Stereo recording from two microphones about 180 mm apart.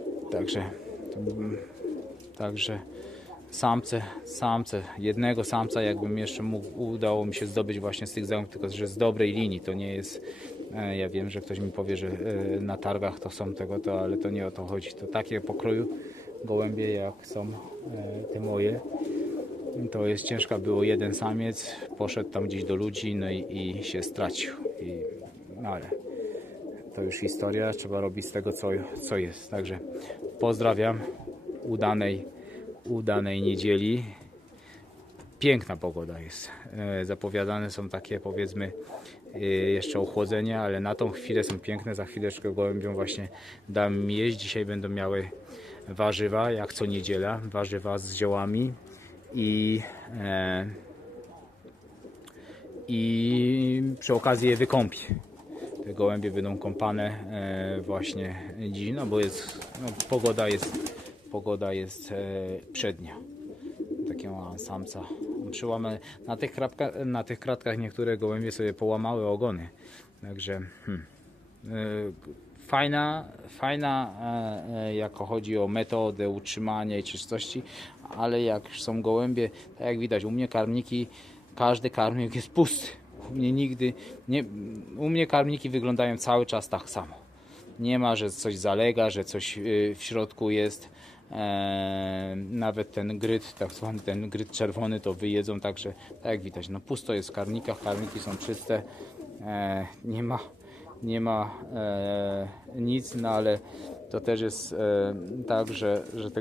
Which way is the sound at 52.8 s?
5° left (ahead or behind).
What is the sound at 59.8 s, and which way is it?
Speech, 20° right (ahead or behind).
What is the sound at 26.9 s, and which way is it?
Speech, 15° right (ahead or behind).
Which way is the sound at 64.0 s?
5° left (ahead or behind).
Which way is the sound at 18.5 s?
15° right (ahead or behind).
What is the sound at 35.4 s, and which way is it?
Speech, centre (ahead or behind).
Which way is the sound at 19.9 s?
10° right (ahead or behind).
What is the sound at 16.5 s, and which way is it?
Speech, 20° right (ahead or behind).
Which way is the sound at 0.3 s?
Centre (ahead or behind).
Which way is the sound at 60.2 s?
5° right (ahead or behind).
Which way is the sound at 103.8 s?
Centre (ahead or behind).